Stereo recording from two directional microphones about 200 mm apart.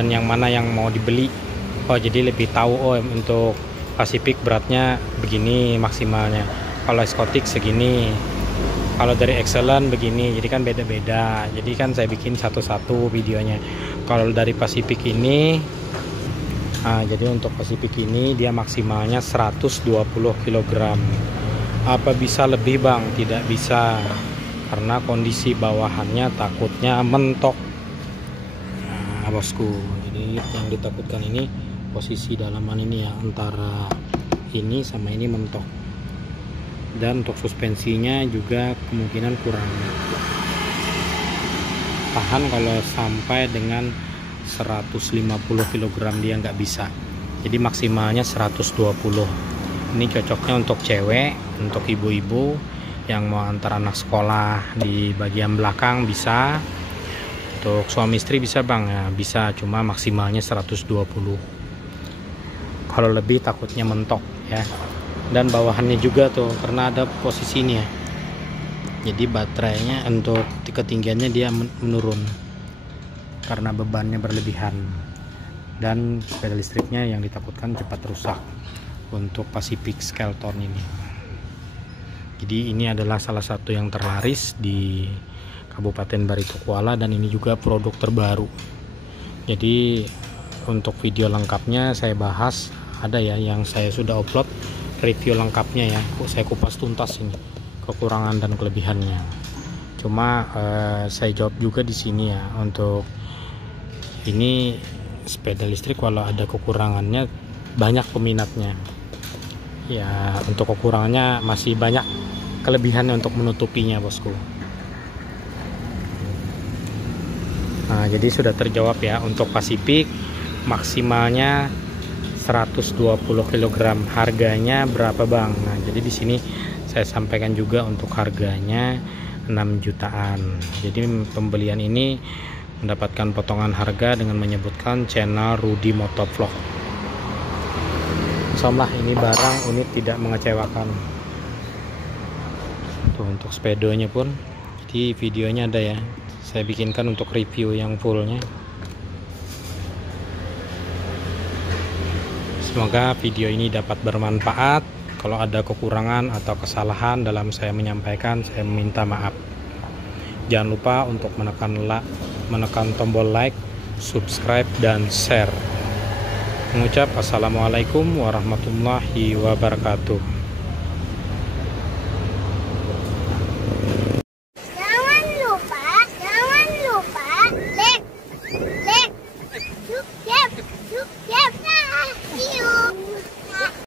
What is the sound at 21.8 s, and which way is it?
Speech, 5° right (ahead or behind).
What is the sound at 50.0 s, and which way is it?
Speech, 5° right (ahead or behind).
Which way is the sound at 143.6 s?
5° left (ahead or behind).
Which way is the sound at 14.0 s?
Centre (ahead or behind).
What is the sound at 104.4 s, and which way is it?
Speech, 35° left (ahead or behind).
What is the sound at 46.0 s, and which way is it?
Speech, centre (ahead or behind).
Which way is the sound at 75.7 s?
10° left (ahead or behind).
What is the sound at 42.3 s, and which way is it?
Speech, 5° right (ahead or behind).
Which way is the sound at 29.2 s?
5° left (ahead or behind).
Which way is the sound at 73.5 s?
10° left (ahead or behind).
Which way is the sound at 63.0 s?
15° left (ahead or behind).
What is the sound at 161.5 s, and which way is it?
Speech, 5° right (ahead or behind).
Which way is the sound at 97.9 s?
20° left (ahead or behind).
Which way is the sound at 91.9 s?
20° left (ahead or behind).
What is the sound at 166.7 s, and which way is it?
Speech, centre (ahead or behind).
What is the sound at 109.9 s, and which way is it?
Speech, 20° left (ahead or behind).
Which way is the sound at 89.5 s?
30° left (ahead or behind).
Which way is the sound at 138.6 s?
20° left (ahead or behind).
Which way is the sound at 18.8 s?
5° left (ahead or behind).